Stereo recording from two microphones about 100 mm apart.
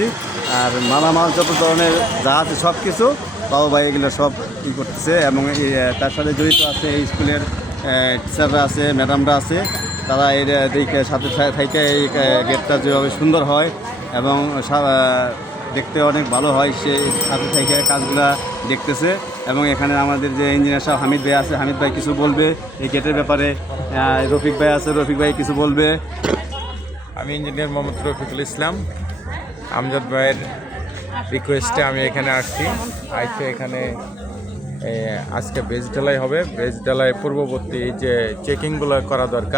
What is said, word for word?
আর মালামাল যত ধরনের যা আছে সব কিছু বাবু ভাই এগুলো সব ই করতেছে এবং তার সাথে জড়িত আছে এই স্কুলের টিচাররা আছে, ম্যাডামরা আছে, তারা এর দিকে সাথে থেকে এই গেটটা যেভাবে সুন্দর হয় এবং দেখতে অনেক ভালো হয় সে সাথে থেকে কাজগুলা দেখতেছে। এবং এখানে আমাদের যে ইঞ্জিনিয়ার সাহেব হামিদ ভাই আছে, হামিদ ভাই কিছু বলবে এই গেটের ব্যাপারে। রফিক ভাই আছে, রফিক ভাই কিছু বলবে। আমি ইঞ্জিনিয়ার মোহাম্মদ রফিকুল ইসলাম, আমজাদ ভাইয়ের রিকোয়েস্টে আমি এখানে আসছি। আজকে এখানে আজকে বেজ ঢালাই হবে। বেজ ঢালাই পূর্ববর্তী যে চেকিংগুলো করা দরকার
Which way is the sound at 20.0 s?
40° left (ahead or behind).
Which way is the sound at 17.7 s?
40° left (ahead or behind).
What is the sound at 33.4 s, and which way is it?
A man's voice, 30° left (ahead or behind).